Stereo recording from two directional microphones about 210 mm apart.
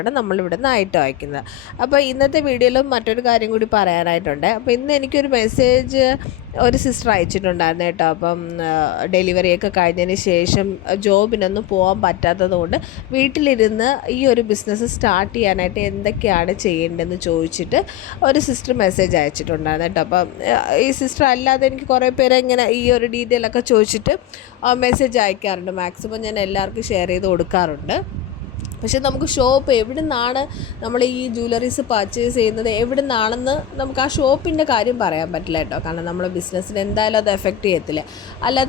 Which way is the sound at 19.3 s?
40° left (ahead or behind).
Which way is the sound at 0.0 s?
45° left (ahead or behind).